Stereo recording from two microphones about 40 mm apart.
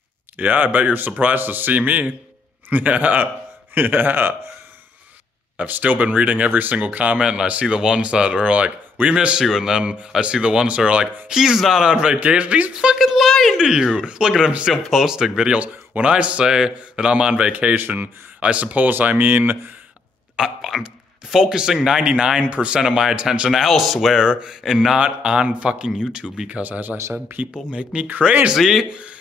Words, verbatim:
Yeah, I bet you're surprised to see me. Yeah, yeah. I've still been reading every single comment, and I see the ones that are like, we miss you, and then I see the ones that are like, he's not on vacation, he's fucking lying to you. Look at him still posting videos. When I say that I'm on vacation, I suppose I mean I, I'm focusing ninety-nine percent of my attention elsewhere and not on fucking YouTube because, as I said, people make me crazy.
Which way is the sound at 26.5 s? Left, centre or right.
Right.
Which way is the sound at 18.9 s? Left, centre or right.
Right.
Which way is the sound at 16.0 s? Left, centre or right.
Right.